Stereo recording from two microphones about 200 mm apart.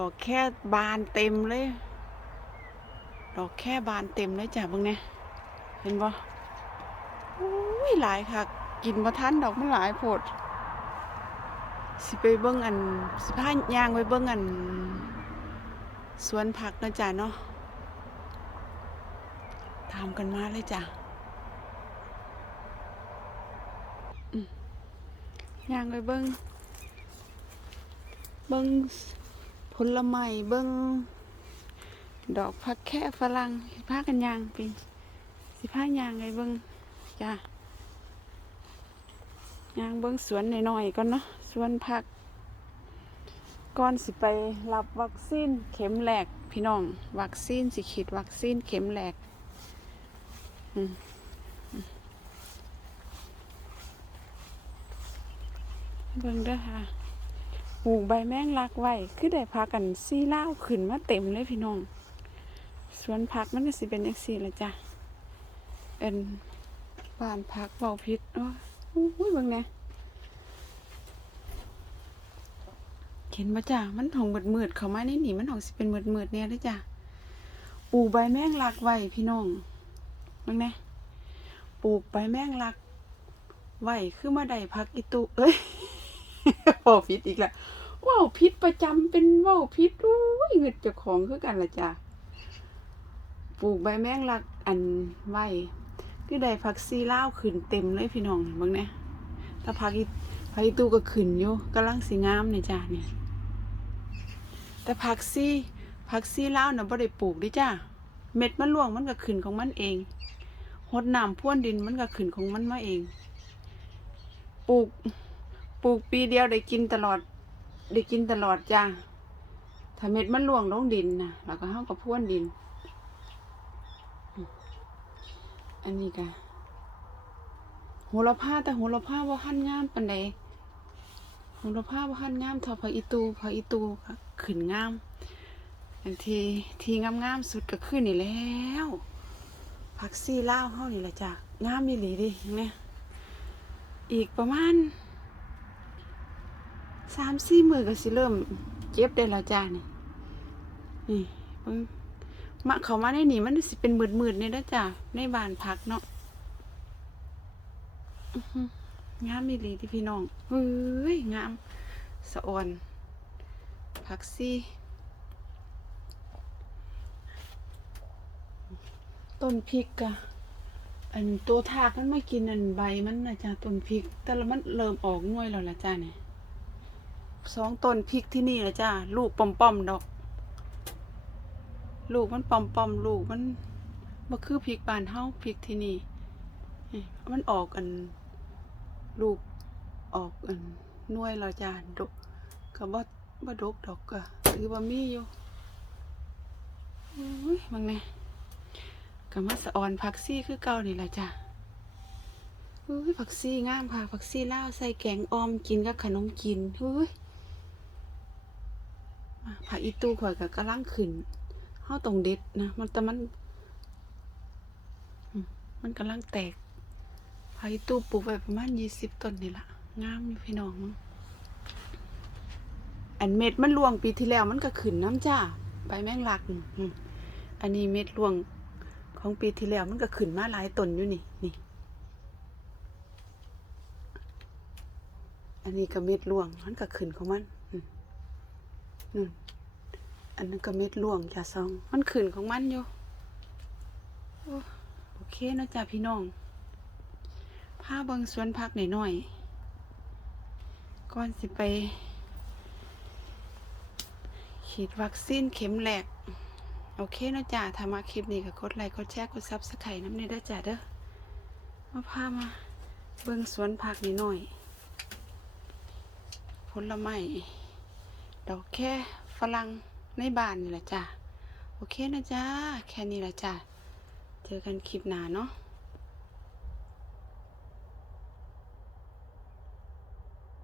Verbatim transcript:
ดอกแค่บานเต็มเลยดอกแค่บานเต็มเลยจ้ะเบิ่งเนี่ยเห็นบ่อุ้ยหลายค่ะกินบ่ทันดอกมันหลายโพดสิไปเบิ่งอันสิพาย่างไปเบิ่งอันสวนผักนะจ้ะเนาะตามกันมาเลยจ้ะย่างไปเบิ่งเบิ่งผลไม้เบิ่งดอกผักแค่ฝรั่งพากันย่างไปสิพาย่างไปเบิ่งจ้ะย่างเบิ่งสวนหน่อยๆก่อนเนาะสวนผักก่อนสิไปรับวัคซีนเข็มแรกพี่น้องวัคซีนสิฉีดวัคซีนเข็มแรกอืมเบิ่งเด้อค่ะปลูกใบแมงลักไว้คือได้พากันซีเล่าขึ้นมาเต็มเลยพี่น้องสวนผักมันก็สิเป็นจังซี่ล่ะจ้ะเอิ้นบ้านผักเว้าผิดโอ้ยเบิ่งแน่เห็นบ่จ้ะมันห้องมืดๆเข้ามาในนี่มันห้องสิเป็นมืดๆแน่เด้อจ้ะปลูกใบแมงลักไว้พี่น้องเบิ่งแน่ปลูกใบแมงลักไว้คือมาได้ผักอีตุเอ้ยเว้าผิดอีกแล้วเว้าผิดประจำเป็นเว้าผิดอุ้ยเงึดเจ้าของคือกันล่ะจ้ะปลูกใบแมงลักอันไว้คือได้ผักซีลาวขึ้นเต็มเลยพี่น้องเบิ่งแน่ถ้าผักอีผักอีตุก็ขึ้นอยู่กำลังสิงามนี่จ้ะนี่แต่ผักซีผักซีลาวน่ะบ่ได้ปลูกดิจ้ะเม็ดมันร่วงมันก็ขึ้นของมันเองรดน้ำพรวนดินมันก็ขึ้นของมันมาเองปลูกปลูกปีเดียวได้กินตลอดได้กินตลอดจ้าถ้าเม็ดมันร่วงลงดินนะแล้วก็เฮาก็พรวนดินอันนี้ก็โหระพาแต่โหระพาบ่ทันงามปานใดโหระพาบ่ทันงามเท่าผักอีตูผักอีตูขึ้นงามอันที่ที่งามๆสุดก็คือนี่แล้วผักซีลาวเฮานี่แหละจ้ะงามอีหลีดิเนี่ยอีกประมาณ สามสี่ มื้อก็สิเริ่มเก็บได้แล้วจ้ะนี่นี่เบิ่งมาเข้ามาในนี่มันสิเป็นมืดๆนี่เด้อจ้ะในบ้านพักเนาะงามอีหลีที่พี่น้องเฮ้ยงามสะอ่อนผักซีต้นพริกกะอันตัวทากมันไม่กินอันใบมันนะจ๊ะต้นพริกแต่ละมันเริ่มออกหน่วยแล้วล่ะจ้ะเนี่ยสองต้นพริกที่นี่ละจ้ะลูกปอมๆดอกลูกมันปอมๆลูกมันบ่คือพริกบ้านเฮาพริกที่นี่มันออกอันลูกออกอันหน่วยแล้วจ้ะดกก็บ่บ่ดกดอกก็ถือว่ามีอยู่อุ้ยมึงแน่ก็มาสะออนผักซี่คือเก่านี่แหละจ้ะอุ้ยผักซี่งามค่ะผักซี่ลาวใส่แกงออมกินกับขนมกินอุ้ยผักอีตูข่อยก็กำลังขึ้นเฮาต้องเด็ดนะมันแต่มันมันกำลังแตกผักอีตูปลูกไว้ประมาณยี่สิบต้นนี่ล่ะงามอยู่พี่น้องอันเม็ดมันร่วงปีที่แล้วมันก็ขึ้นน้ำจ้าใบแมงลักอันนี้เม็ดร่วงของปีที่แล้วมันก็ขึ้นมาหลายต้นอยู่นี่นี่อันนี้ก็เม็ดร่วงมันก็ขึ้นของมันนู่นอันนั้นก็เม็ดร่วงจ้ะซองมันขึ้นของมันอยู่โอเคนะจ้ะพี่น้องพาเบิ่งสวนผักหน่อยๆก่อนสิไปฉีดวัคซีนเข็มแรกโอเคนะจ้ะถ้ามาคลิปนี้ก็กดไลค์กดแชร์กดซับสไครต์น้ำในด้าจ้ะเด้อมาพามาเบิ่งสวนผักนิดหน่อยผลไม้ดอกแค่ฝรั่งในบ้านนี่แหละจ้ะโอเคนะจ้ะแค่นี้แหละจ้ะเจอกันคลิปหน้าเนาะ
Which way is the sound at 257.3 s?
Centre (ahead or behind).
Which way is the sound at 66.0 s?
5° right (ahead or behind).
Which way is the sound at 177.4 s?
20° right (ahead or behind).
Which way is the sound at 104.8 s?
Centre (ahead or behind).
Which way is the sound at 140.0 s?
15° right (ahead or behind).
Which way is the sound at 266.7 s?
5° right (ahead or behind).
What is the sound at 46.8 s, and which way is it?
Speech, centre (ahead or behind).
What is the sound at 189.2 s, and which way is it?
Speech, 20° right (ahead or behind).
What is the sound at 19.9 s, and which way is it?
Speech, centre (ahead or behind).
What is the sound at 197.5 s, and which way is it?
Speech, 10° right (ahead or behind).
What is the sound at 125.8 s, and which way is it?
Speech, 20° right (ahead or behind).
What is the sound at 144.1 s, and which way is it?
A woman's voice, 10° right (ahead or behind).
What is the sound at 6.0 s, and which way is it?
Speech, 10° right (ahead or behind).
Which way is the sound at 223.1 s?
5° right (ahead or behind).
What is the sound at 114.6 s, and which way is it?
A woman's voice, 5° right (ahead or behind).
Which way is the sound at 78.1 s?
15° right (ahead or behind).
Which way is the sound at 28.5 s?
30° right (ahead or behind).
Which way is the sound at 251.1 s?
5° right (ahead or behind).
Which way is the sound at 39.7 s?
5° right (ahead or behind).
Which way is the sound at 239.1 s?
15° right (ahead or behind).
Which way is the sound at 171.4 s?
35° right (ahead or behind).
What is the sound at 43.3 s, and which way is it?
Speech, 10° right (ahead or behind).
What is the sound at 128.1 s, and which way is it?
Speech, 25° right (ahead or behind).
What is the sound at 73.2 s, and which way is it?
Speech, 5° right (ahead or behind).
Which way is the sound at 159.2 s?
10° right (ahead or behind).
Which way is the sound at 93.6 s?
15° right (ahead or behind).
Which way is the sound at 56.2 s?
10° right (ahead or behind).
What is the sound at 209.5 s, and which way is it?
Speech, 10° right (ahead or behind).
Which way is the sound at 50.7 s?
10° right (ahead or behind).